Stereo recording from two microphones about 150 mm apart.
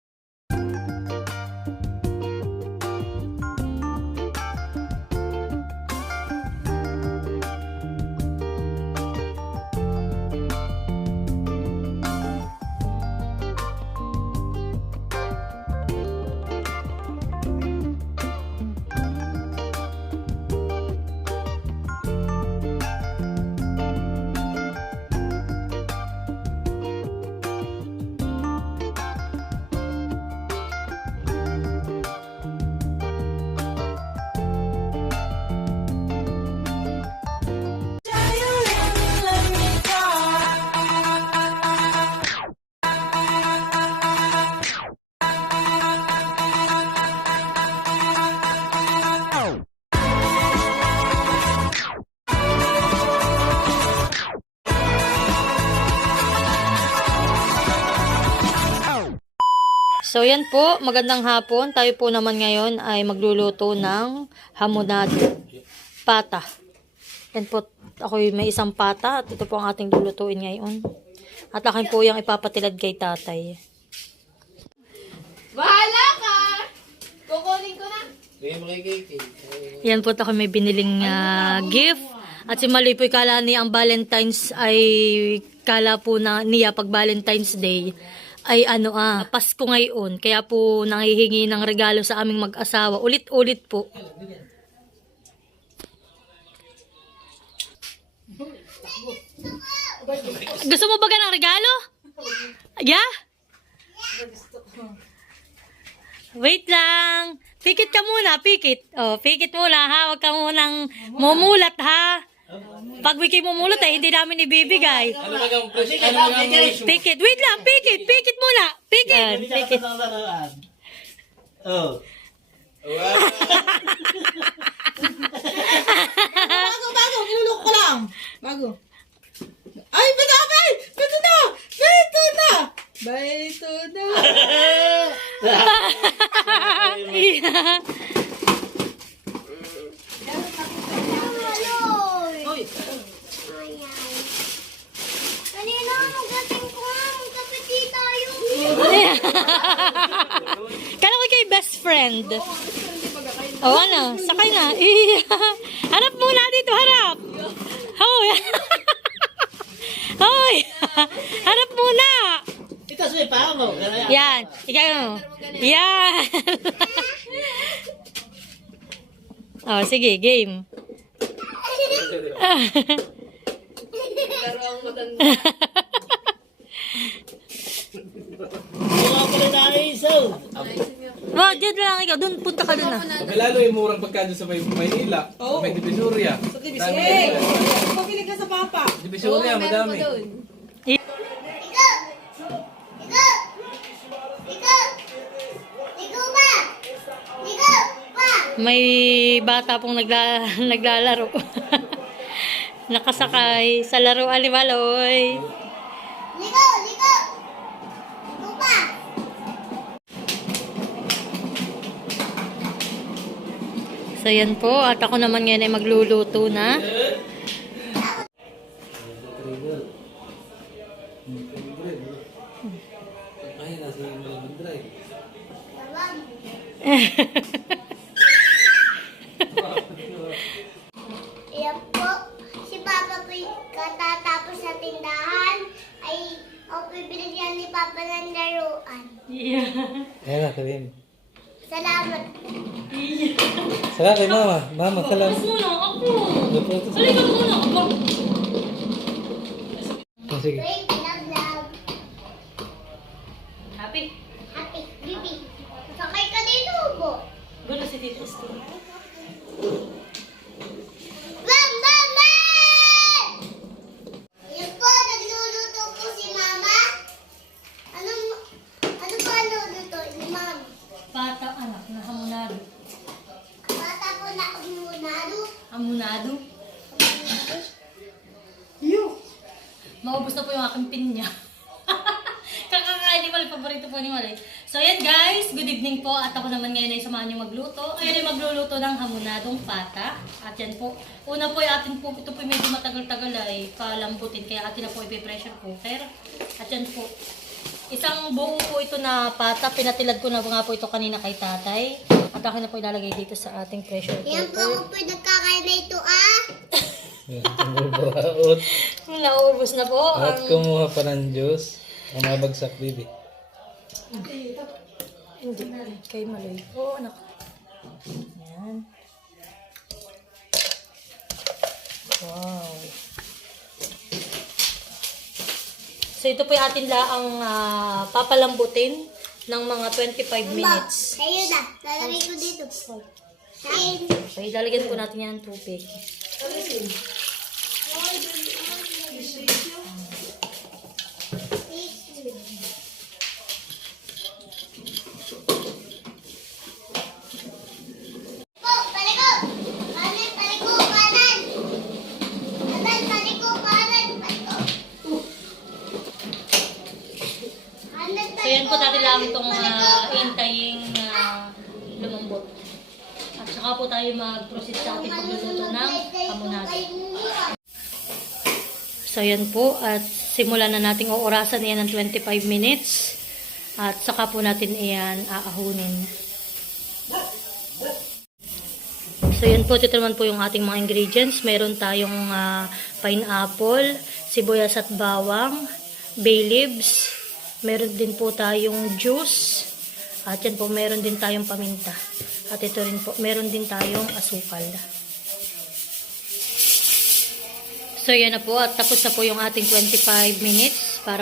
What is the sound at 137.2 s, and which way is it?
Speech, 25° left (ahead or behind).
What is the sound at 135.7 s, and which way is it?
Snicker, 5° left (ahead or behind).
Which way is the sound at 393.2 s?
5° left (ahead or behind).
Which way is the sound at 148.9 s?
15° left (ahead or behind).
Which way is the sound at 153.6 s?
25° left (ahead or behind).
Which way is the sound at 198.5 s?
Centre (ahead or behind).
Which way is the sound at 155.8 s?
5° left (ahead or behind).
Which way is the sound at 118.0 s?
20° left (ahead or behind).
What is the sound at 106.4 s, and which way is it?
Speech, 10° left (ahead or behind).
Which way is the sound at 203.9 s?
10° left (ahead or behind).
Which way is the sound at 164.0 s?
20° left (ahead or behind).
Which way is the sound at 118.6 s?
5° left (ahead or behind).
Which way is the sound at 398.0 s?
5° left (ahead or behind).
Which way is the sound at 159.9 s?
10° left (ahead or behind).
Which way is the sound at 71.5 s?
10° left (ahead or behind).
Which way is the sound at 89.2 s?
10° left (ahead or behind).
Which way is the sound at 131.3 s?
90° left.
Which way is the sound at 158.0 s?
10° left (ahead or behind).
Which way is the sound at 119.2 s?
Centre (ahead or behind).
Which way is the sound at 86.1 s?
15° left (ahead or behind).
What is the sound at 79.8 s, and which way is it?
Music, 5° left (ahead or behind).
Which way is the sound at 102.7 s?
Centre (ahead or behind).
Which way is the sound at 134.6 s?
75° right (ahead or behind).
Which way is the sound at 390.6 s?
Centre (ahead or behind).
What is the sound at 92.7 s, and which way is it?
Music, 5° left (ahead or behind).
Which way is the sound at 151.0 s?
25° left (ahead or behind).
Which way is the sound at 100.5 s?
5° left (ahead or behind).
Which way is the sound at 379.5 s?
5° left (ahead or behind).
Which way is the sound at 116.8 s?
15° left (ahead or behind).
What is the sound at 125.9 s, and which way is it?
Snicker, centre (ahead or behind).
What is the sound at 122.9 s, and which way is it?
Snicker, 20° right (ahead or behind).